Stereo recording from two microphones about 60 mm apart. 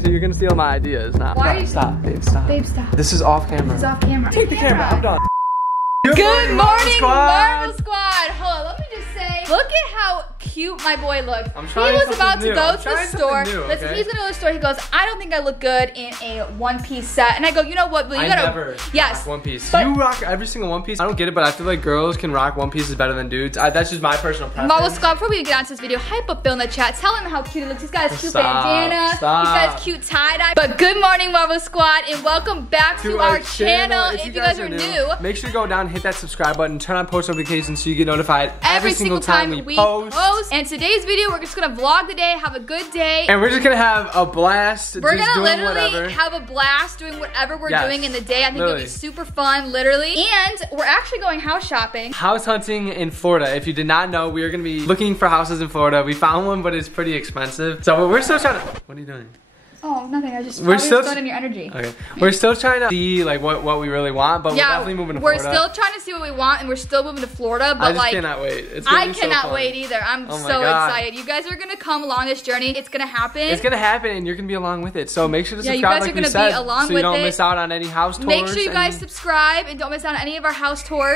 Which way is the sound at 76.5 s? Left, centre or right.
Centre.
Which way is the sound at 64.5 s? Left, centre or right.
Centre.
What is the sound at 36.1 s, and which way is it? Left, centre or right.
A woman's voice, centre.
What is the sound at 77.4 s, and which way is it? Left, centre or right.
Speech, left.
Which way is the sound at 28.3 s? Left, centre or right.
Left.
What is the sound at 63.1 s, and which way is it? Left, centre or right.
Speech, centre.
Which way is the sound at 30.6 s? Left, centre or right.
Centre.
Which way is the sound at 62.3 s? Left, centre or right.
Centre.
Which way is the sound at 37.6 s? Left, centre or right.
Left.